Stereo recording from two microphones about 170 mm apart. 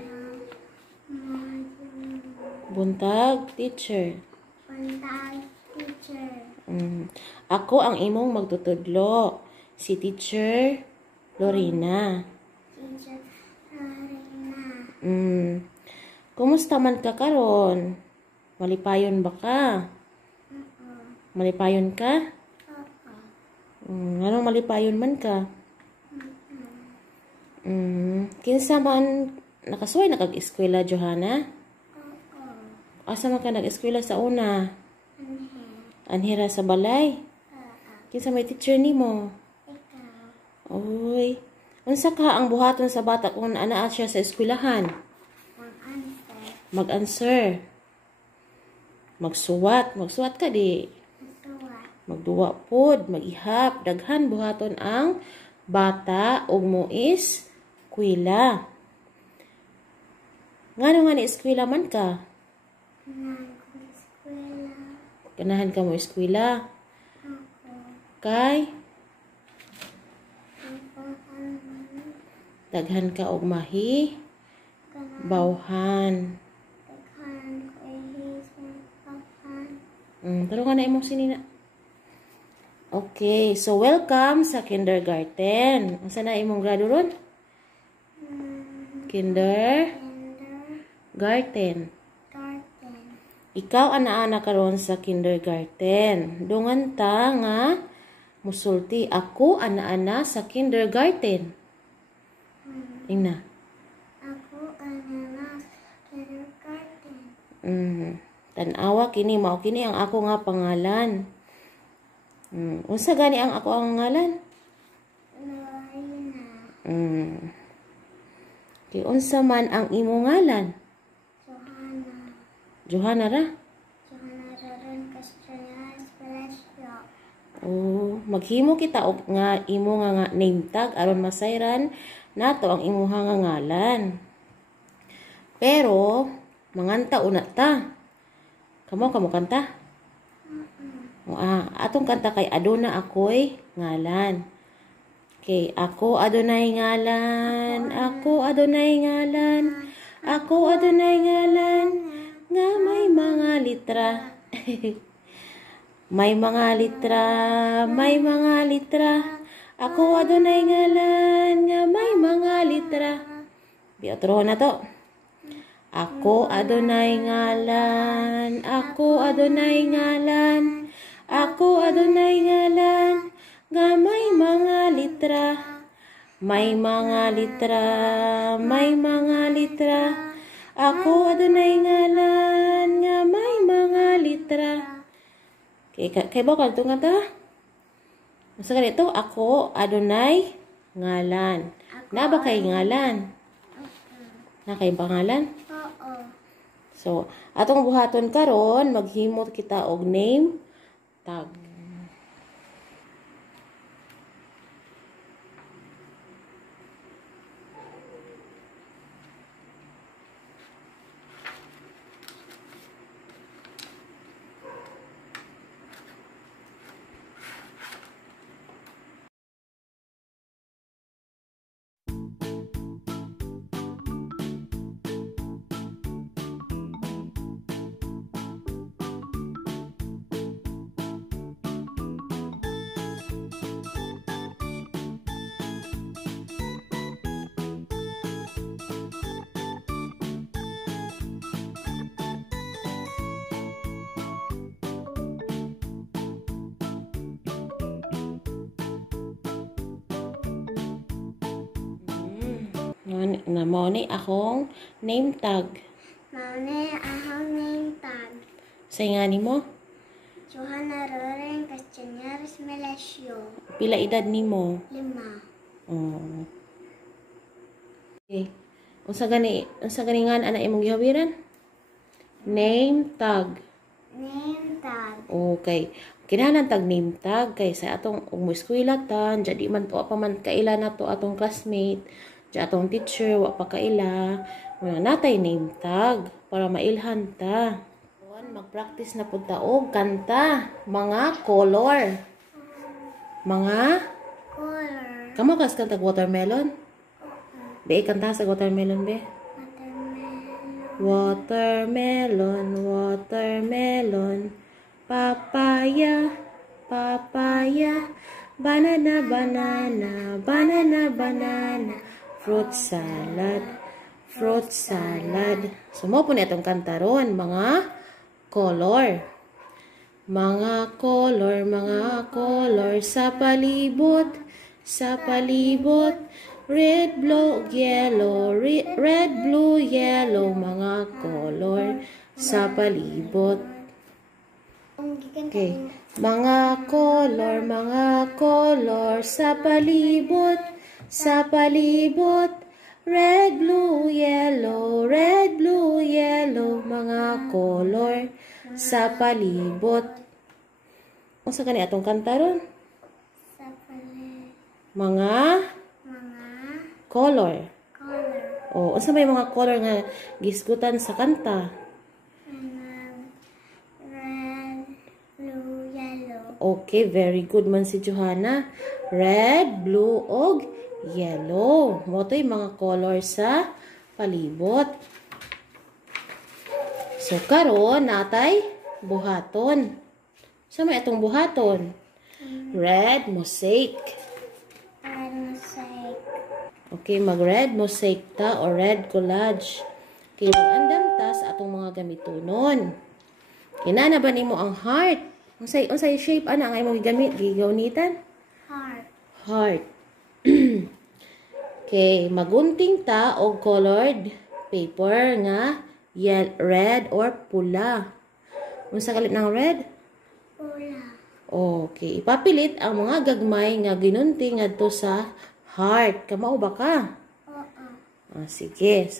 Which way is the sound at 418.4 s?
10° right (ahead or behind).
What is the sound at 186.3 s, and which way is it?
A woman's voice, 10° left (ahead or behind).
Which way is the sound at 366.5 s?
15° right (ahead or behind).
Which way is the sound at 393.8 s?
25° right (ahead or behind).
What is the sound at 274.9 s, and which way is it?
A woman's voice, 5° left (ahead or behind).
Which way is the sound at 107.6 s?
15° left (ahead or behind).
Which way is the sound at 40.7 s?
10° left (ahead or behind).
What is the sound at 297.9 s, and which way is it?
A woman's voice, 15° right (ahead or behind).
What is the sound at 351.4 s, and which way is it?
Speech, 10° right (ahead or behind).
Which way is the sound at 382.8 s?
35° right (ahead or behind).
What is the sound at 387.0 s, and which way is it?
A woman's voice, 15° right (ahead or behind).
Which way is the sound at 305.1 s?
10° right (ahead or behind).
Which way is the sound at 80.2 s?
10° left (ahead or behind).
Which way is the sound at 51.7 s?
10° left (ahead or behind).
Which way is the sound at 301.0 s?
10° right (ahead or behind).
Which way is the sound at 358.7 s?
15° right (ahead or behind).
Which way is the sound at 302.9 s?
10° right (ahead or behind).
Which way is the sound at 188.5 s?
10° left (ahead or behind).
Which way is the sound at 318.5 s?
20° right (ahead or behind).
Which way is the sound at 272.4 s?
Centre (ahead or behind).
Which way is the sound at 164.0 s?
10° left (ahead or behind).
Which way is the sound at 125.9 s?
10° left (ahead or behind).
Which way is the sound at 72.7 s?
5° left (ahead or behind).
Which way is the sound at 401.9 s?
30° right (ahead or behind).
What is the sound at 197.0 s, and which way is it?
A woman's voice, 15° left (ahead or behind).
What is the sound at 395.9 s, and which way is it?
A woman's voice, 15° right (ahead or behind).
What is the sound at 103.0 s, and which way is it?
Speech, 5° left (ahead or behind).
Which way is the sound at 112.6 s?
15° left (ahead or behind).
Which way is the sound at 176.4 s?
10° left (ahead or behind).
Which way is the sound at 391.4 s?
30° right (ahead or behind).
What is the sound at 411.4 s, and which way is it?
Speech, 30° right (ahead or behind).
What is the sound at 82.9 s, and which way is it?
Speech, 20° left (ahead or behind).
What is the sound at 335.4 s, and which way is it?
Female singing, 15° right (ahead or behind).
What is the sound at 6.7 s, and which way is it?
Speech, 10° left (ahead or behind).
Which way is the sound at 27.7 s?
15° left (ahead or behind).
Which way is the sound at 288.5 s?
10° right (ahead or behind).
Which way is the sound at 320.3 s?
25° right (ahead or behind).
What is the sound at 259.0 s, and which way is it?
A woman's voice, centre (ahead or behind).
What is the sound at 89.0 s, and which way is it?
Speech, 10° left (ahead or behind).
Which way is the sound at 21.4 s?
5° left (ahead or behind).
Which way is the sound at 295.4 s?
25° right (ahead or behind).